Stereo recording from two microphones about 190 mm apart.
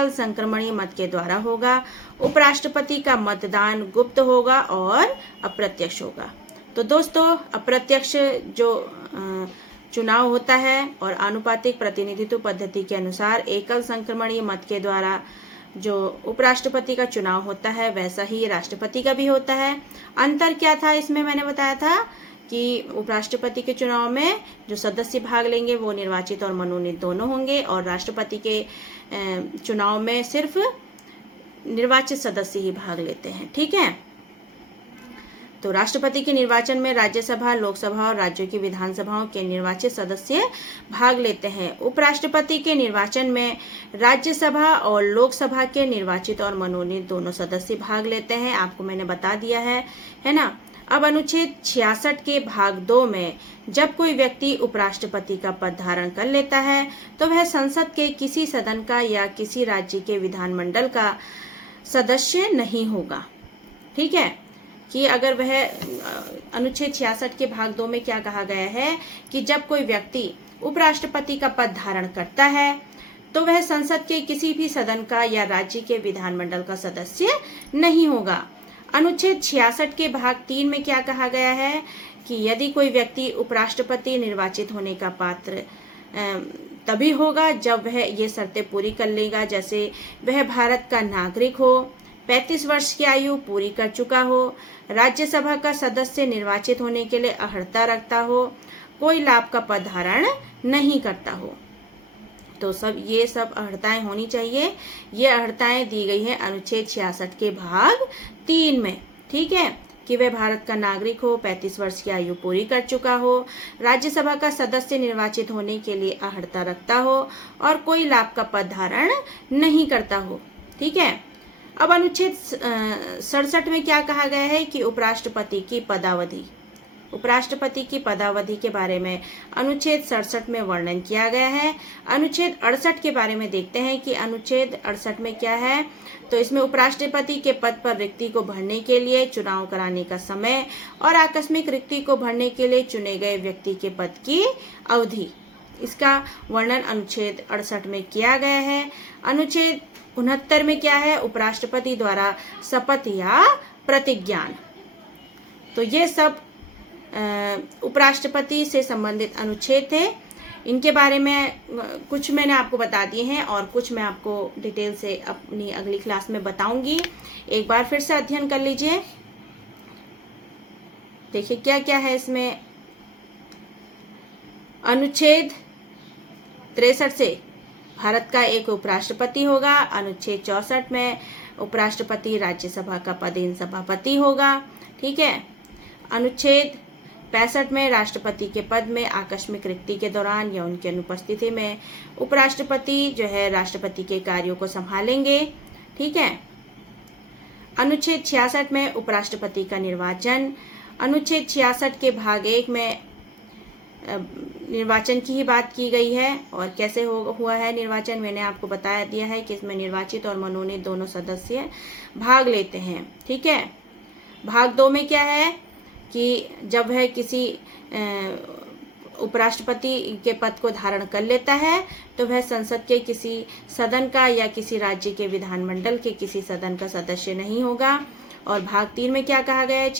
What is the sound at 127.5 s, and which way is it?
A woman's voice, 15° right (ahead or behind).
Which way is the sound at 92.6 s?
15° right (ahead or behind).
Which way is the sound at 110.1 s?
15° right (ahead or behind).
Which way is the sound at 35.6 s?
20° right (ahead or behind).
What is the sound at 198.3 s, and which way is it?
A woman's voice, 15° right (ahead or behind).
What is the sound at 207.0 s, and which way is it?
Speech, 15° right (ahead or behind).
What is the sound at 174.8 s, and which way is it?
Speech, 15° right (ahead or behind).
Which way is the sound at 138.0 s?
15° right (ahead or behind).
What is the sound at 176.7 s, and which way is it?
A woman's voice, 15° right (ahead or behind).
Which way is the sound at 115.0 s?
15° right (ahead or behind).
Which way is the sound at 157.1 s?
15° right (ahead or behind).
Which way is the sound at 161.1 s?
15° right (ahead or behind).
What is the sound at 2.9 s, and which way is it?
Speech, 15° right (ahead or behind).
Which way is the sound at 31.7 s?
15° right (ahead or behind).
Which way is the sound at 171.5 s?
15° right (ahead or behind).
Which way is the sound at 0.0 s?
15° right (ahead or behind).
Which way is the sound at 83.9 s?
15° right (ahead or behind).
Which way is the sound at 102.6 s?
15° right (ahead or behind).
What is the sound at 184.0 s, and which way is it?
A woman's voice, 15° right (ahead or behind).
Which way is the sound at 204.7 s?
20° right (ahead or behind).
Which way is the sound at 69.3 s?
15° right (ahead or behind).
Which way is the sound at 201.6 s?
15° right (ahead or behind).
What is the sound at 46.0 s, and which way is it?
A woman's voice, 15° right (ahead or behind).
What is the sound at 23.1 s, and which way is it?
A woman's voice, 15° right (ahead or behind).